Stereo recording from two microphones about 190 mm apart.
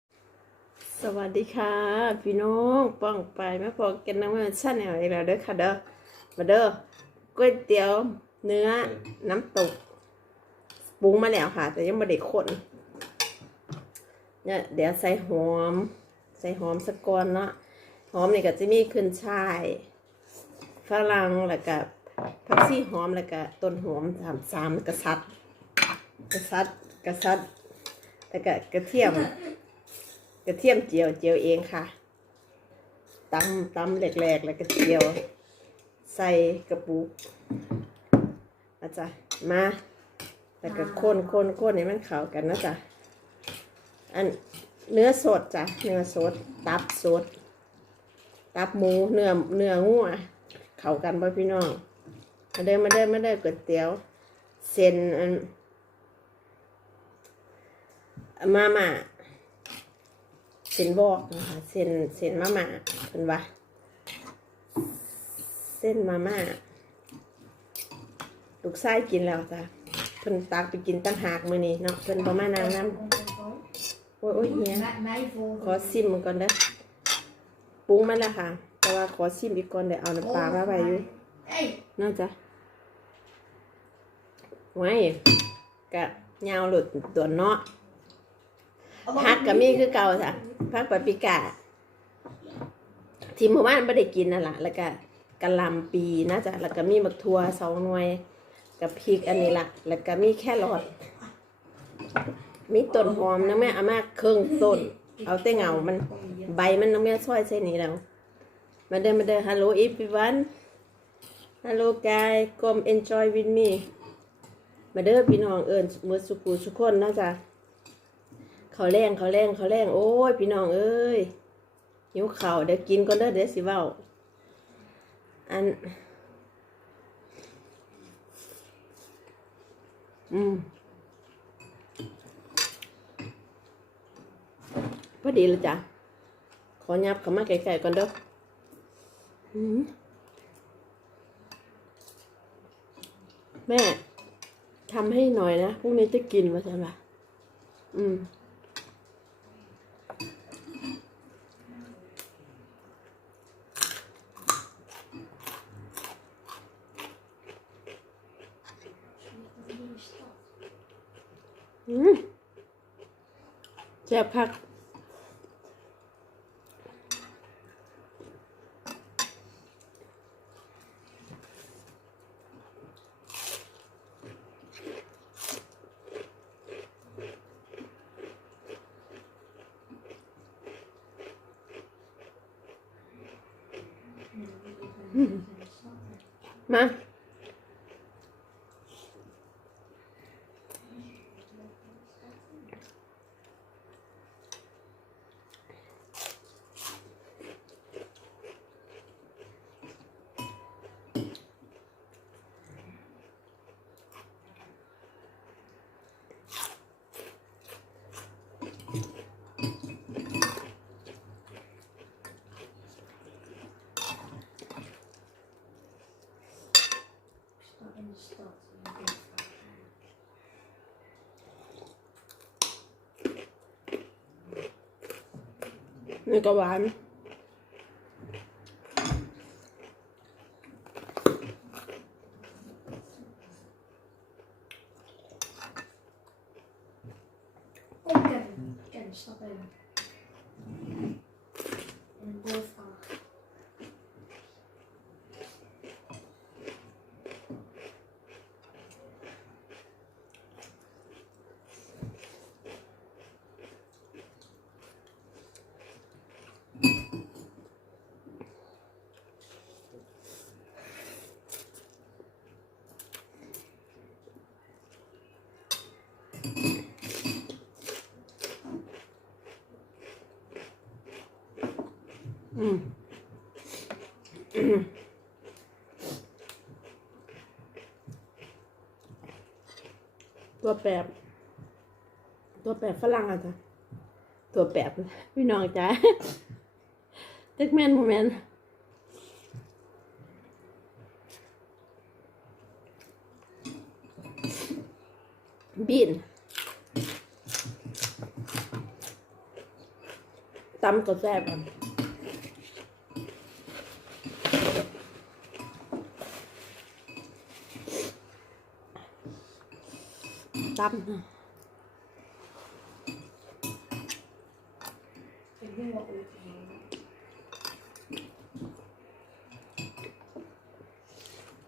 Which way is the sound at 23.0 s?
Centre (ahead or behind).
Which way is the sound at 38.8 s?
Centre (ahead or behind).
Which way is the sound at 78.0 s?
Centre (ahead or behind).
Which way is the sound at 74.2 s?
10° right (ahead or behind).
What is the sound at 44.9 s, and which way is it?
Speech, 5° right (ahead or behind).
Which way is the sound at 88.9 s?
Centre (ahead or behind).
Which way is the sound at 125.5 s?
5° right (ahead or behind).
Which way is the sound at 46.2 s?
10° right (ahead or behind).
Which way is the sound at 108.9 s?
5° right (ahead or behind).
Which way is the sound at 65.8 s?
Centre (ahead or behind).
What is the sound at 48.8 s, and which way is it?
Cutlery, centre (ahead or behind).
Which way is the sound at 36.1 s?
Centre (ahead or behind).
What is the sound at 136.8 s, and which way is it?
Speech, centre (ahead or behind).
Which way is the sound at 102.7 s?
Centre (ahead or behind).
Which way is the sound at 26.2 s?
5° right (ahead or behind).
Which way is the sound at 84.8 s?
10° right (ahead or behind).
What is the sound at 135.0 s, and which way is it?
Speech, 5° right (ahead or behind).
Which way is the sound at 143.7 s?
Centre (ahead or behind).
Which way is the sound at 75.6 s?
Centre (ahead or behind).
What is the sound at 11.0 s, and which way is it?
Speech, 5° right (ahead or behind).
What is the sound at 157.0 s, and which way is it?
Biting, centre (ahead or behind).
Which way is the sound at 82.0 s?
10° right (ahead or behind).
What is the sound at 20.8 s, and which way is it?
Speech, 5° right (ahead or behind).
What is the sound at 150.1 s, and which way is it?
Dishes, centre (ahead or behind).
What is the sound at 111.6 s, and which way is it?
Speech, 5° right (ahead or behind).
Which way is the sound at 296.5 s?
Centre (ahead or behind).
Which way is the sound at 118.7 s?
5° right (ahead or behind).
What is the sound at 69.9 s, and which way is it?
Speech, 15° right (ahead or behind).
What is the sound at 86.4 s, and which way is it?
Speech, centre (ahead or behind).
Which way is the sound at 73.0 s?
20° right (ahead or behind).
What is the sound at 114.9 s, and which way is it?
Speech, 5° right (ahead or behind).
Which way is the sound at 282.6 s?
Centre (ahead or behind).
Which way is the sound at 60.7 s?
5° right (ahead or behind).